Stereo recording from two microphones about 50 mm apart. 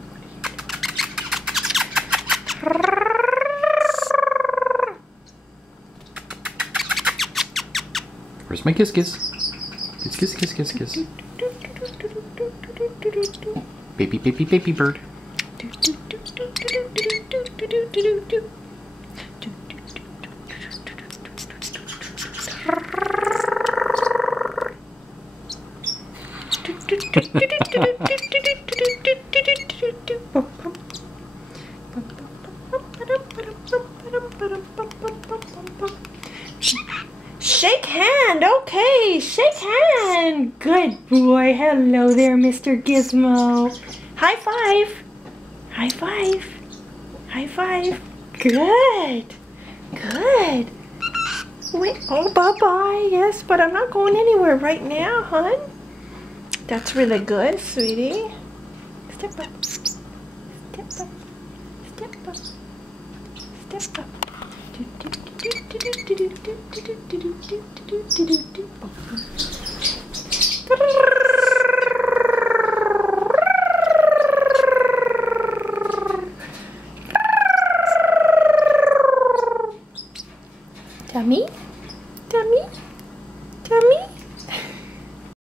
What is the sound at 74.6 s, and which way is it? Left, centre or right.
Effects unit, right.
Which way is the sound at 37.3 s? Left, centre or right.
Right.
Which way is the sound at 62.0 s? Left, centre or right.
Right.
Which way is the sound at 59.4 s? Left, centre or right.
Centre.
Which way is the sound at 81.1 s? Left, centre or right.
Right.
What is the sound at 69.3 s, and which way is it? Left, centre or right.
Chirp, centre.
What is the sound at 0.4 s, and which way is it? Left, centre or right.
Rodents, centre.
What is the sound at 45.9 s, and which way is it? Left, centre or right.
Bird, centre.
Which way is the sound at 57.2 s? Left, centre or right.
Centre.